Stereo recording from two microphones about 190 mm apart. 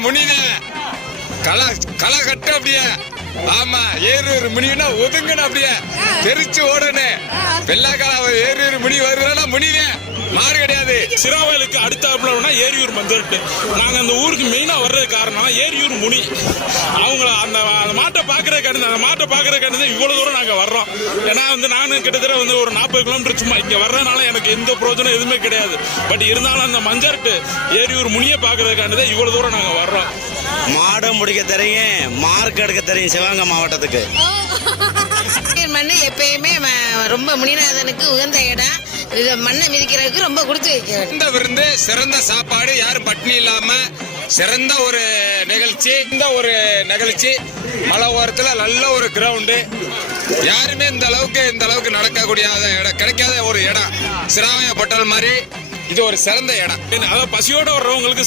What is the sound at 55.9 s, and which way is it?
Speech, 45° left (ahead or behind).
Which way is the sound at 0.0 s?
55° left (ahead or behind).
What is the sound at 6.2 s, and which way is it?
Speech, 55° left (ahead or behind).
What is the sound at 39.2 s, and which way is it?
A man's voice, 55° left (ahead or behind).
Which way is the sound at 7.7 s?
60° left (ahead or behind).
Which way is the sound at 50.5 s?
65° left (ahead or behind).